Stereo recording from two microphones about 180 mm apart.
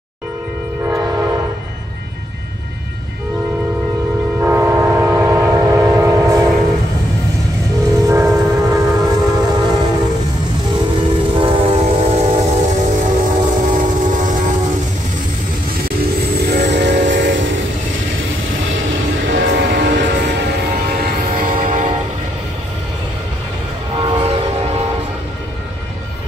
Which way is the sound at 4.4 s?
15° right (ahead or behind).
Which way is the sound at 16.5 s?
70° right (ahead or behind).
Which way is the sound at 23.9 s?
30° right (ahead or behind).